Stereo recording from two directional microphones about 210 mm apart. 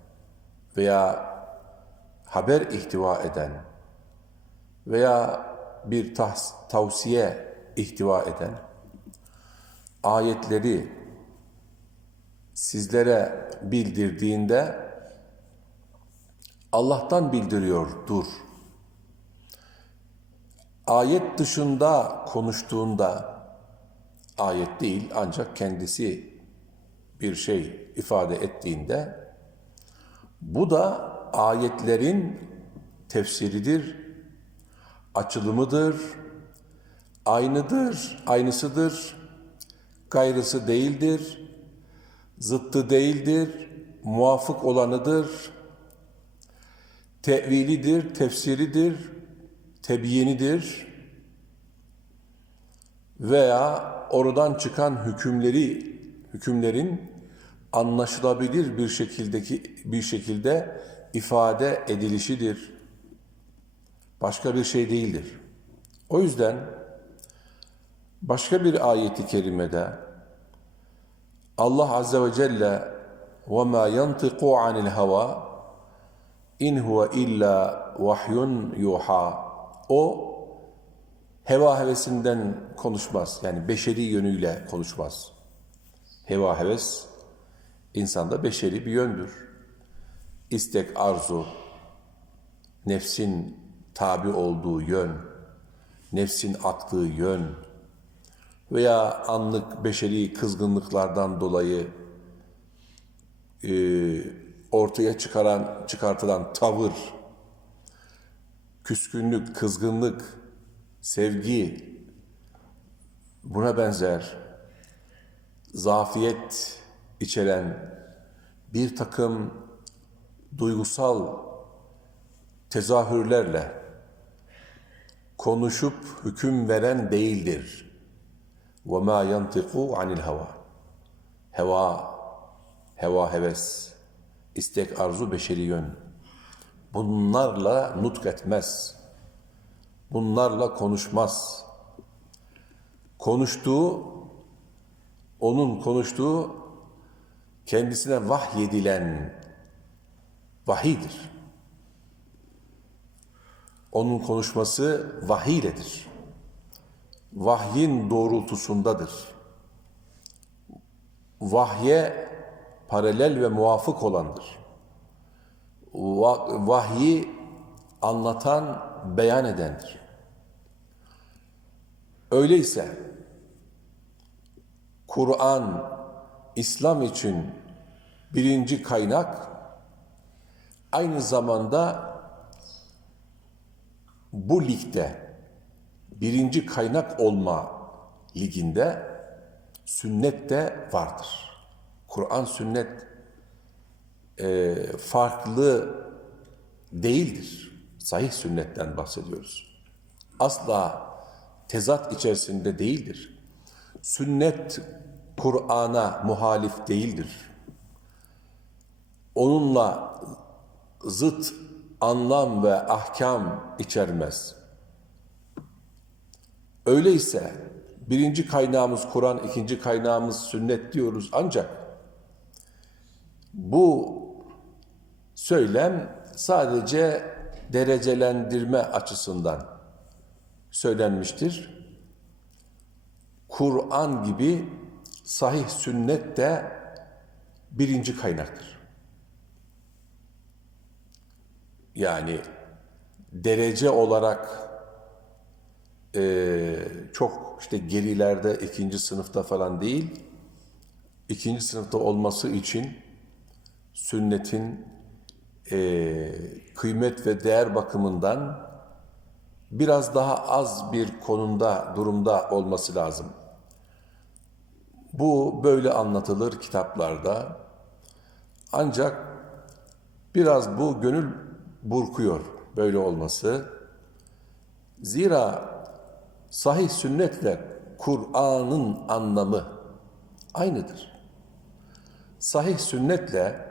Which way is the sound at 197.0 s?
20° left (ahead or behind).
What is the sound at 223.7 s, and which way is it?
A man's voice, 15° left (ahead or behind).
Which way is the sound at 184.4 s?
20° left (ahead or behind).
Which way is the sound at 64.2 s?
20° left (ahead or behind).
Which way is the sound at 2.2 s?
15° left (ahead or behind).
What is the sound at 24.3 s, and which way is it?
A man's voice, 20° left (ahead or behind).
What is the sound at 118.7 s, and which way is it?
Speech, 20° left (ahead or behind).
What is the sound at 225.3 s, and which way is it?
A man's voice, 20° left (ahead or behind).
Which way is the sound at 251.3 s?
20° left (ahead or behind).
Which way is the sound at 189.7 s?
15° left (ahead or behind).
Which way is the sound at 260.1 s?
20° left (ahead or behind).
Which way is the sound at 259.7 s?
20° left (ahead or behind).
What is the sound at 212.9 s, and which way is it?
A man's voice, 20° left (ahead or behind).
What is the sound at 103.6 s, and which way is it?
Speech, 20° left (ahead or behind).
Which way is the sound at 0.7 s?
15° left (ahead or behind).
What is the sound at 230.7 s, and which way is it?
A man's voice, 20° left (ahead or behind).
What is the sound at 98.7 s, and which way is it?
Speech, 20° left (ahead or behind).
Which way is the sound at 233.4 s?
15° left (ahead or behind).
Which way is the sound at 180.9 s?
20° left (ahead or behind).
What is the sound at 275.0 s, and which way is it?
A man's voice, 20° left (ahead or behind).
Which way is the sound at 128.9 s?
20° left (ahead or behind).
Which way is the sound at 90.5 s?
20° left (ahead or behind).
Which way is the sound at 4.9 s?
15° left (ahead or behind).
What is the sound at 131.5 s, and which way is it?
Speech, 20° left (ahead or behind).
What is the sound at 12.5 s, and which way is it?
A man's voice, 15° left (ahead or behind).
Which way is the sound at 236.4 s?
20° left (ahead or behind).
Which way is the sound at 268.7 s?
20° left (ahead or behind).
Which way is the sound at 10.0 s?
15° left (ahead or behind).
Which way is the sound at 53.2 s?
15° left (ahead or behind).